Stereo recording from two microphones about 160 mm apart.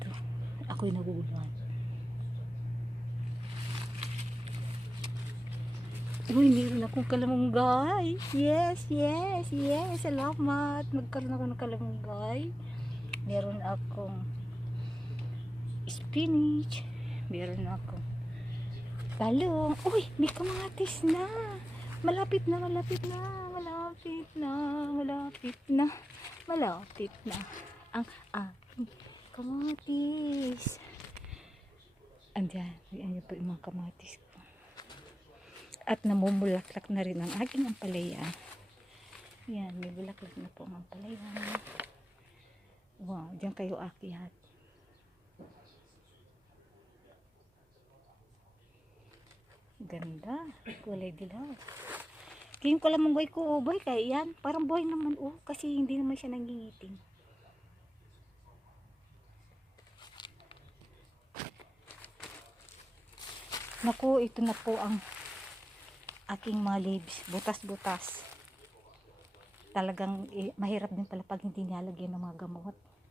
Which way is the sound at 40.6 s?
Centre (ahead or behind).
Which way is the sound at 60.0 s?
30° left (ahead or behind).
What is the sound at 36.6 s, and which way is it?
Speech, centre (ahead or behind).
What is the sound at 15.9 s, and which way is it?
A woman's voice, centre (ahead or behind).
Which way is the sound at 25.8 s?
20° left (ahead or behind).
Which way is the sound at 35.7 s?
5° left (ahead or behind).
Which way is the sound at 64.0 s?
5° left (ahead or behind).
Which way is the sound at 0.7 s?
30° right (ahead or behind).